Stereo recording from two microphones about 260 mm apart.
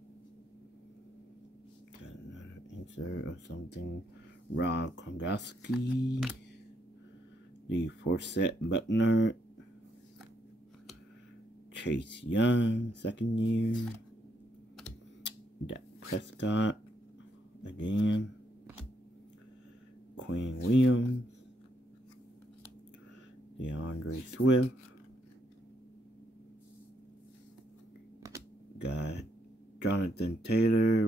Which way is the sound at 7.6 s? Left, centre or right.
Left.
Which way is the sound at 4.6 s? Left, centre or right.
Left.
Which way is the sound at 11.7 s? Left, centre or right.
Left.